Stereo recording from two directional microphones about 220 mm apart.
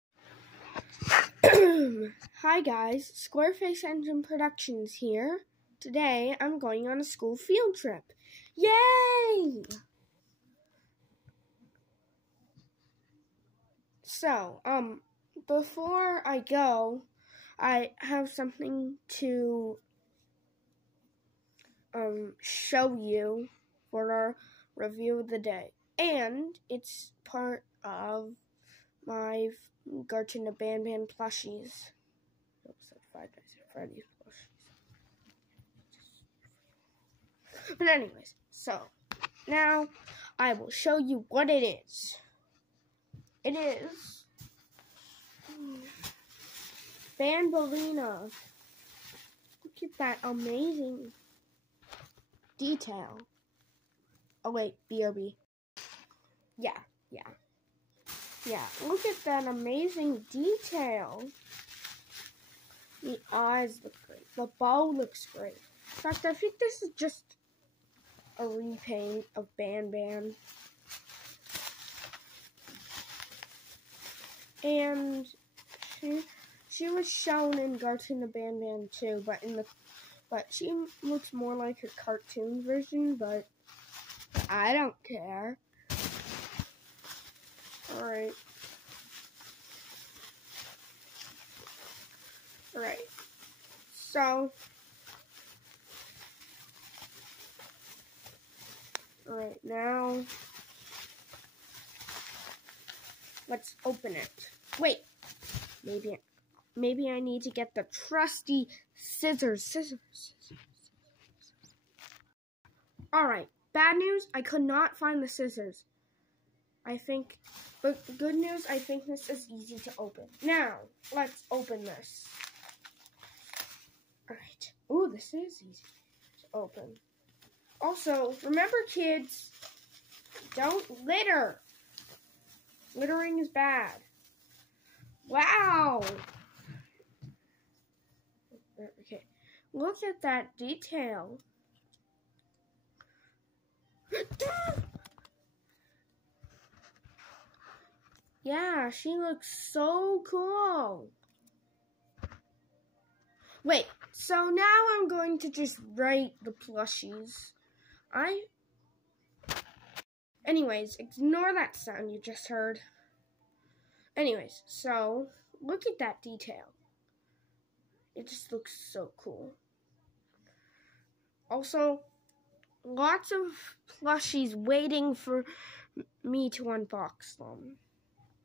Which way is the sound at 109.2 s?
10° right (ahead or behind).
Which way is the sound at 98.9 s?
5° right (ahead or behind).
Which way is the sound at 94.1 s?
40° left (ahead or behind).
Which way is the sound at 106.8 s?
5° right (ahead or behind).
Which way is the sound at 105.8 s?
15° left (ahead or behind).